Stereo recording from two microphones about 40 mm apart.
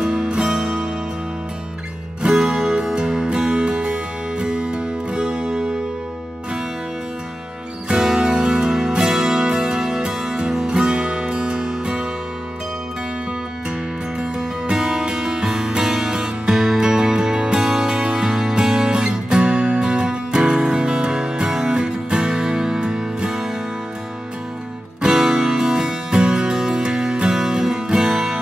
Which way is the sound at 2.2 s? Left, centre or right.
Centre.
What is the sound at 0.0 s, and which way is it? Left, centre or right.
Music, right.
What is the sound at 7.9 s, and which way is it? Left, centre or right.
Music, centre.